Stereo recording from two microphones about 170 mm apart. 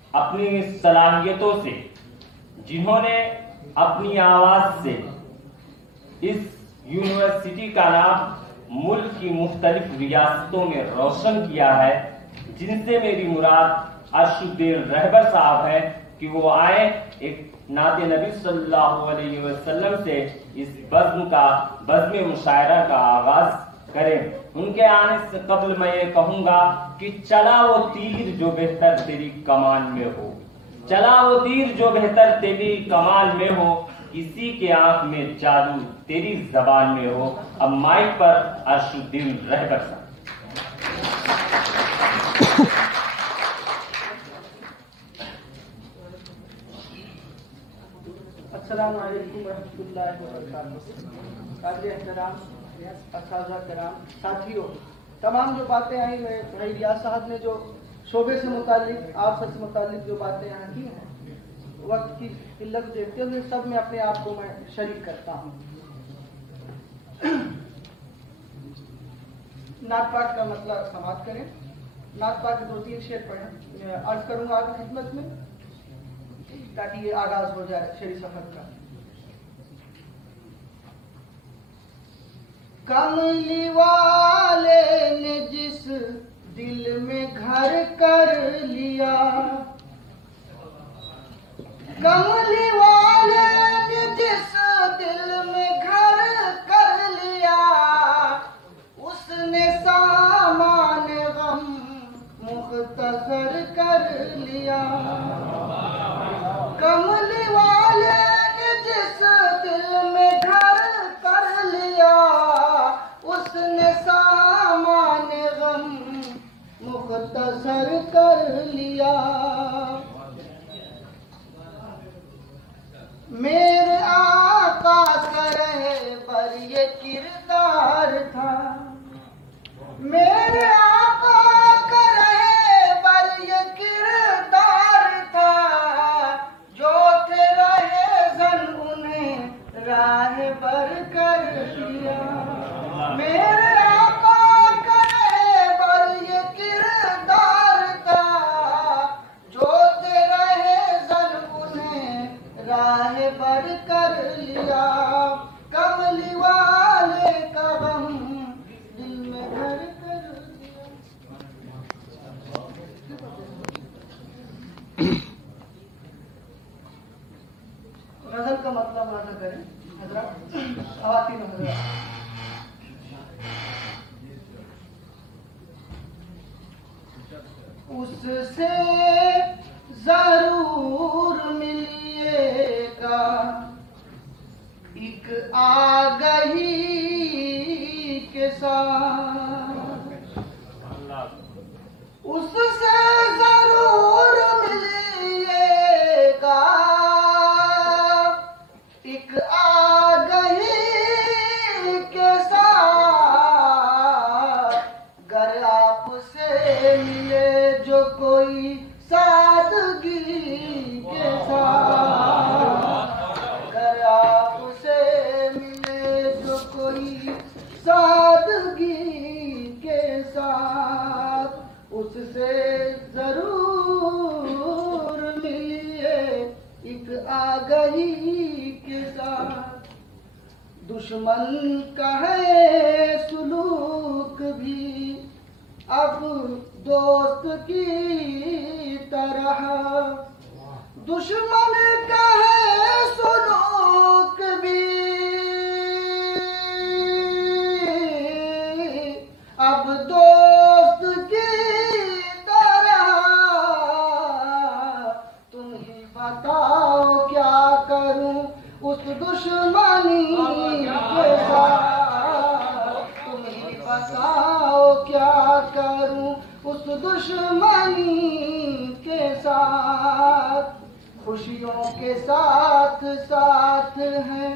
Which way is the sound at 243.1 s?
40° left (ahead or behind).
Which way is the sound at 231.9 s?
40° left (ahead or behind).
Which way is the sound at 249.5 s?
40° left (ahead or behind).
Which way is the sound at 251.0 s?
40° left (ahead or behind).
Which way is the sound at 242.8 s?
40° left (ahead or behind).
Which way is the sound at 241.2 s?
40° left (ahead or behind).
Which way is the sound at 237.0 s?
40° left (ahead or behind).